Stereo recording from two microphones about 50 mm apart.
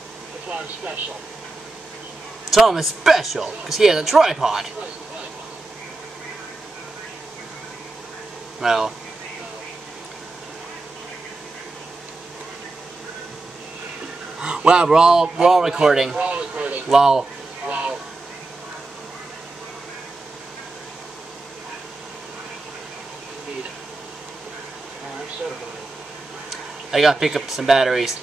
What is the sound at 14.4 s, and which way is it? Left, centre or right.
A man's voice, centre.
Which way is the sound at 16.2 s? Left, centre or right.
Right.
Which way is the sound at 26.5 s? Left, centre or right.
Centre.